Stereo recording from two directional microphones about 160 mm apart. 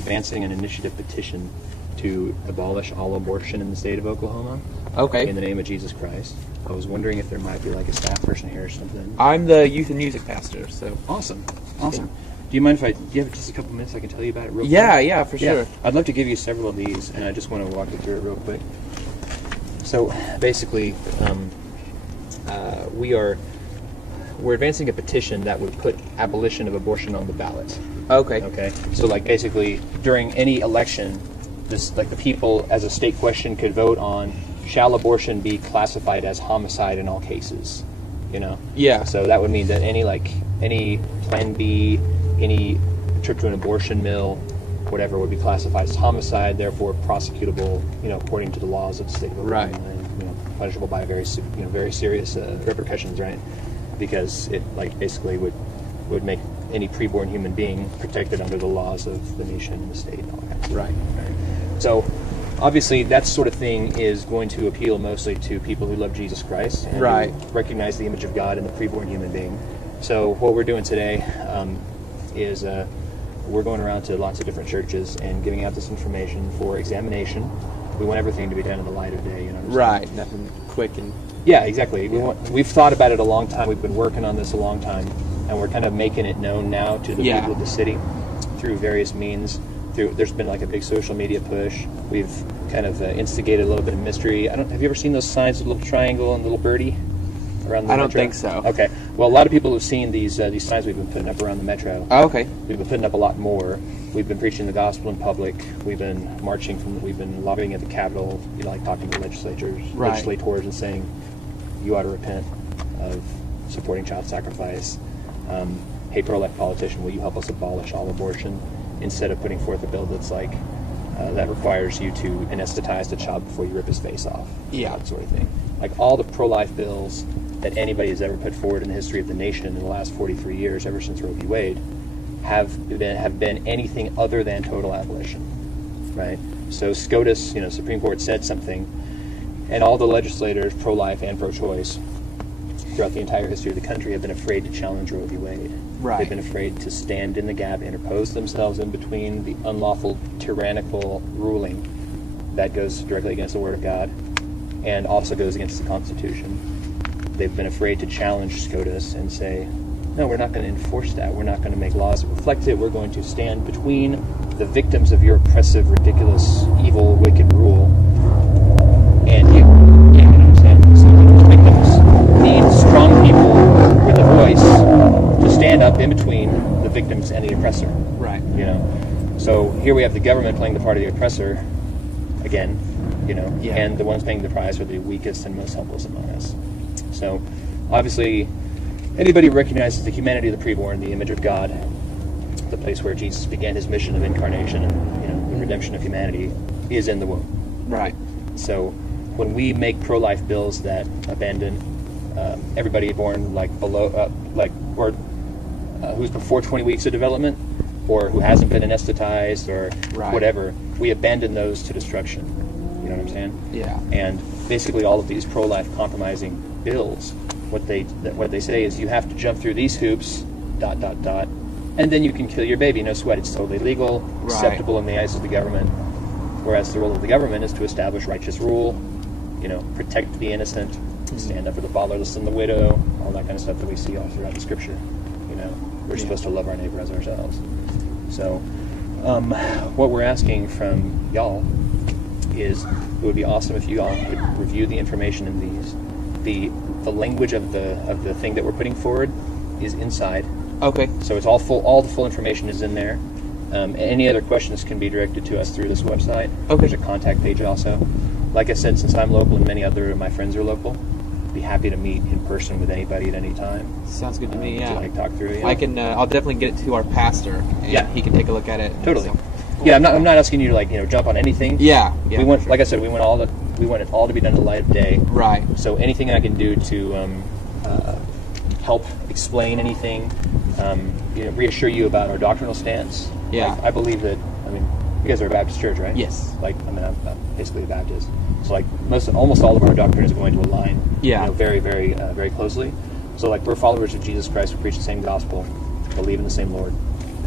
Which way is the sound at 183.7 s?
Centre (ahead or behind).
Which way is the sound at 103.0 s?
35° right (ahead or behind).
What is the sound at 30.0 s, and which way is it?
Speech, 35° right (ahead or behind).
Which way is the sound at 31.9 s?
35° right (ahead or behind).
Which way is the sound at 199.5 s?
Centre (ahead or behind).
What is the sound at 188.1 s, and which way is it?
Speech, centre (ahead or behind).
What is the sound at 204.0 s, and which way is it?
Speech, 40° right (ahead or behind).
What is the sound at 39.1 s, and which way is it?
Speech, 45° right (ahead or behind).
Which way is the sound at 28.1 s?
15° right (ahead or behind).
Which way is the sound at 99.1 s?
35° right (ahead or behind).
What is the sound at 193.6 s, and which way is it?
Speech, centre (ahead or behind).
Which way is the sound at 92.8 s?
40° right (ahead or behind).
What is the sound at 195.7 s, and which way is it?
Speech, centre (ahead or behind).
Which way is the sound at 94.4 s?
40° right (ahead or behind).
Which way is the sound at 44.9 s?
40° right (ahead or behind).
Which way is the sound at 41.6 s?
10° left (ahead or behind).